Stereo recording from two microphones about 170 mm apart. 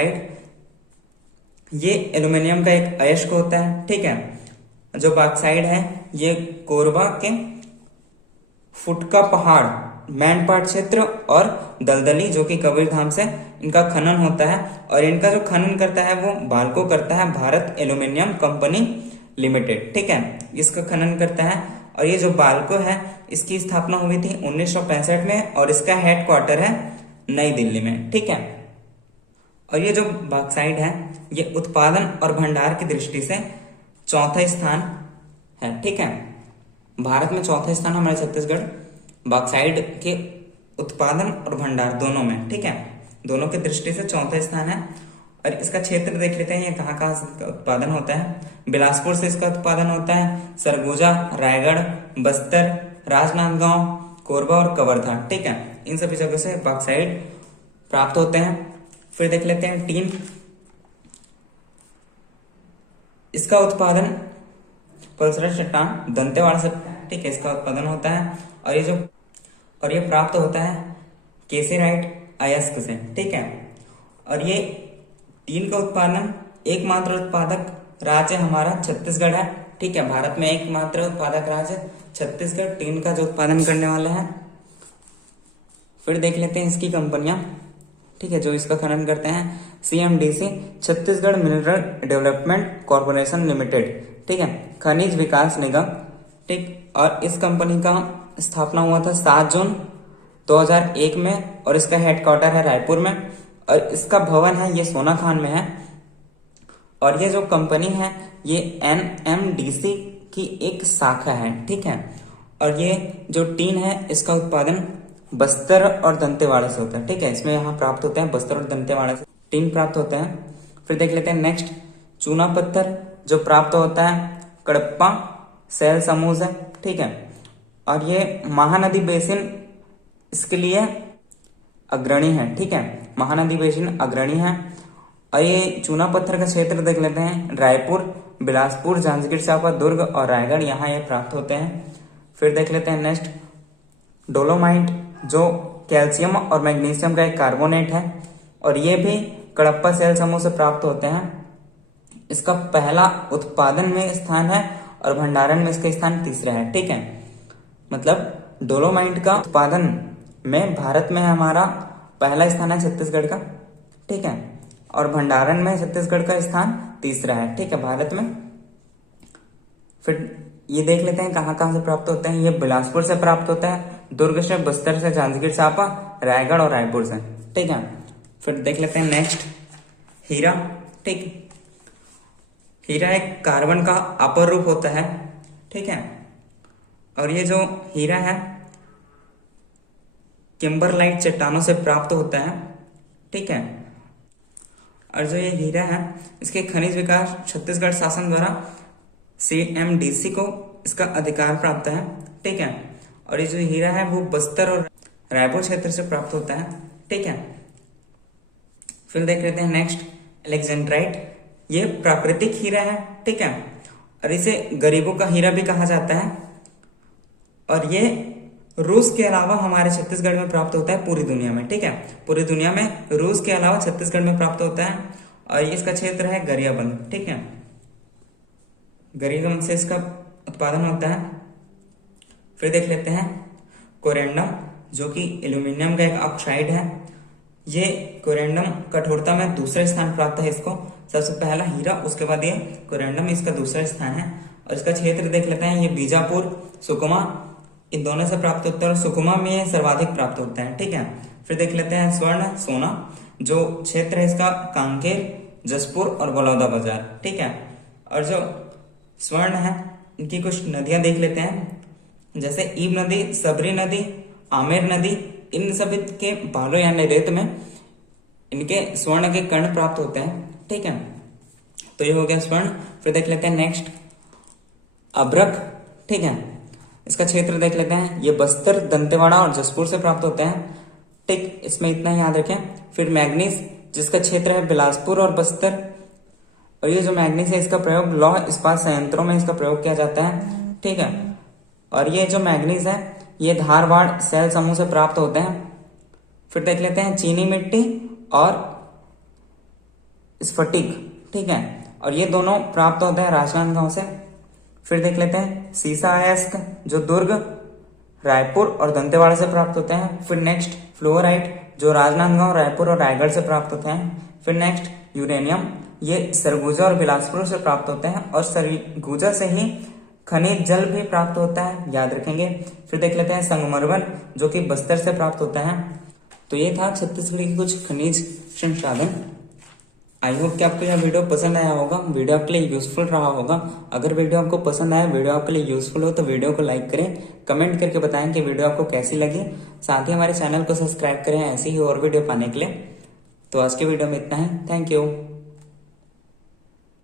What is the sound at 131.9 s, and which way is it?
A man's voice, 20° right (ahead or behind).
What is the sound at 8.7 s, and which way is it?
A man's voice, 45° right (ahead or behind).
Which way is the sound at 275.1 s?
35° right (ahead or behind).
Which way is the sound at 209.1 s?
60° right (ahead or behind).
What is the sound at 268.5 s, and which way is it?
A woman's voice, 40° right (ahead or behind).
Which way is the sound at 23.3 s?
45° right (ahead or behind).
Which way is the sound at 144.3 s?
20° right (ahead or behind).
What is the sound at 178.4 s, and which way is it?
Speech, 35° right (ahead or behind).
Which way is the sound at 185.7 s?
45° right (ahead or behind).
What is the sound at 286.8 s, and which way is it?
A man's voice, 30° right (ahead or behind).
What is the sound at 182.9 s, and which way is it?
A man's voice, 55° right (ahead or behind).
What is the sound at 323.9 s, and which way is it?
A man's voice, 15° right (ahead or behind).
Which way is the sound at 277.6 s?
30° right (ahead or behind).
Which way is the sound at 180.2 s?
55° right (ahead or behind).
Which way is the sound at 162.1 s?
25° right (ahead or behind).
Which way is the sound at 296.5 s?
30° right (ahead or behind).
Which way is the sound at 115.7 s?
25° right (ahead or behind).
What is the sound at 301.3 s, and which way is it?
A man's voice, 25° right (ahead or behind).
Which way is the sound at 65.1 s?
40° right (ahead or behind).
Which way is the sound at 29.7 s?
55° right (ahead or behind).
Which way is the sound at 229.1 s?
50° right (ahead or behind).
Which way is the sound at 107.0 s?
35° right (ahead or behind).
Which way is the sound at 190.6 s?
55° right (ahead or behind).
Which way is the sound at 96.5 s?
35° right (ahead or behind).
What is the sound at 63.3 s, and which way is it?
Speech, 40° right (ahead or behind).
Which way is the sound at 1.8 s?
45° right (ahead or behind).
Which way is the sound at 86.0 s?
30° right (ahead or behind).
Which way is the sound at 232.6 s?
45° right (ahead or behind).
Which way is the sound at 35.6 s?
35° right (ahead or behind).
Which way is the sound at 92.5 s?
25° right (ahead or behind).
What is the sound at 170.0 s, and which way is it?
A man's voice, 25° right (ahead or behind).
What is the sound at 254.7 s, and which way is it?
Speech, 40° right (ahead or behind).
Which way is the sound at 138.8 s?
15° right (ahead or behind).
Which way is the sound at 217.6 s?
55° right (ahead or behind).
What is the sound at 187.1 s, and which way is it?
Speech, 55° right (ahead or behind).